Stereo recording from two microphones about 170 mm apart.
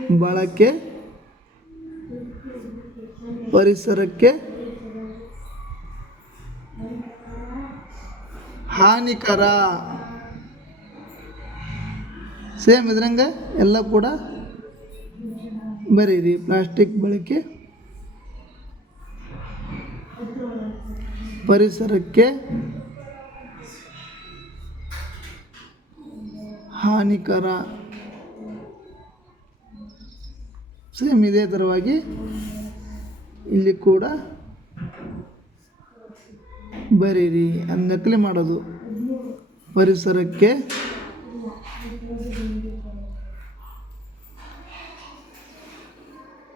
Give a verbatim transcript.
ಬಳಕೆ ಪರಿಸರಕ್ಕೆ ಹಾನಿಕರ. ಸೇಮ್ ಇದ್ರಂಗೆ ಎಲ್ಲ ಕೂಡ ಬರೀರಿ. ಪ್ಲಾಸ್ಟಿಕ್ ಬಳಕೆ ಪರಿಸರಕ್ಕೆ ಹಾನಿಕರ. ಸೇಮ್ ಇದೇ ಥರವಾಗಿ ಇಲ್ಲಿ ಕೂಡ ಬರೀರಿ. ಅದು ನಕಲಿ ಮಾಡೋದು. ಪರಿಸರಕ್ಕೆ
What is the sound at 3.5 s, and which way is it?
Speech, 65° right (ahead or behind).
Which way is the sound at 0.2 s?
60° right (ahead or behind).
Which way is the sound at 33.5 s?
70° right (ahead or behind).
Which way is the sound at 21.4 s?
60° right (ahead or behind).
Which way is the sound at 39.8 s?
70° right (ahead or behind).